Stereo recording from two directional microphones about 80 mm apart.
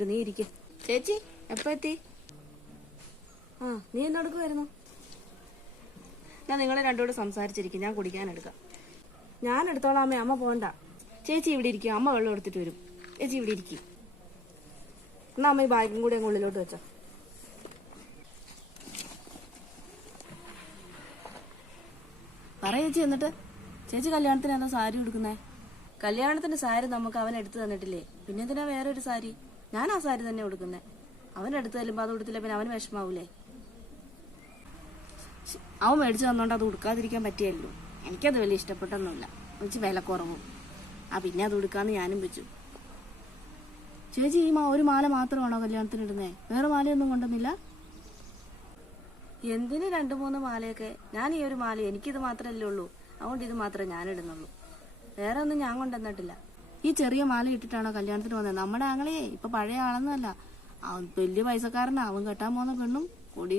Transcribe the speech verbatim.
നീ ഇരിക്ക. ചേച്ചി എപ്പ എത്തി? ആ നീ എന്നെടുക്കുമായിരുന്നു? ഞാൻ നിങ്ങളെ രണ്ടോട് സംസാരിച്ചിരിക്കും, ഞാൻ കുടിക്കാൻ എടുക്കാം. ഞാൻ എടുത്തോളാം അമ്മേ, അമ്മ പോണ്ട. ചേച്ചി ഇവിടെ ഇരിക്കും, അമ്മ വെള്ളം എടുത്തിട്ട് വരും. ചേച്ചി ഇവിടെ ഇരിക്കും. എന്നാ അമ്മ ഈ ബാഗും കൂടെ അങ്ങ് ഉള്ളിലോട്ട് വെച്ചോ. പറ ചേച്ചി. എന്നിട്ട് ചേച്ചി കല്യാണത്തിന് എന്താ സാരി ഉടുക്കുന്നേ? കല്യാണത്തിന്റെ സാരി നമുക്ക് അവൻ എടുത്തു തന്നിട്ടില്ലേ, പിന്നെ എന്തിനാ വേറെ ഒരു സാരി? ഞാൻ ആ സാരി തന്നെ ഉടുക്കുന്നേ. അവൻ എടുത്തു തരുമ്പോ അത് ഉടുത്തില്ല പിന്നെ അവന് വിഷമാവൂലേ? അവൻ മേടിച്ചു തന്നോണ്ട് അത് ഉടുക്കാതിരിക്കാൻ പറ്റിയല്ലോ. എനിക്കത് വലിയ ഇഷ്ടപ്പെട്ടൊന്നുമില്ല, വെച്ച് വില കുറവും. ആ പിന്നെ അത് ഉടുക്കാന്ന് ഞാനും വെച്ചു. ചേച്ചി ഈ ഒരു മാല മാത്രമാണോ കല്യാണത്തിന് ഇടുന്നേ? വേറെ മാലയൊന്നും കൊണ്ടുവന്നില്ല? എന്തിന് രണ്ടു മൂന്ന് മാലയൊക്കെ? ഞാൻ ഈ ഒരു മാല, എനിക്കിത് മാത്രമല്ലേ ഉള്ളൂ, അതുകൊണ്ട് ഇത് മാത്രമേ ഞാൻ ഇടുന്നുള്ളൂ. വേറെ ഒന്നും ഞാൻ കൊണ്ടുവന്നിട്ടില്ല. ഈ ചെറിയ മാല ഇട്ടിട്ടാണോ കല്യാണത്തിന് വന്നത്? നമ്മുടെ ആങ്ങളെ ഇപ്പൊ പഴയ ആളൊന്നുമല്ല, അവൻ വലിയ പൈസക്കാരനാ. അവൻ കെട്ടാൻ പോകുന്ന പെണ്ണും കൊടി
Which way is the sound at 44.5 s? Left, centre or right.
Centre.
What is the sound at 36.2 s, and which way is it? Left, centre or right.
Speech, centre.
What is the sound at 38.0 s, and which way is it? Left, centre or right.
Speech, right.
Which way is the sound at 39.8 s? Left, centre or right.
Centre.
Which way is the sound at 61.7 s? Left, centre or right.
Centre.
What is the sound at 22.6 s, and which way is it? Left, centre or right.
Speech, centre.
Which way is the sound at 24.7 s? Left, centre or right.
Centre.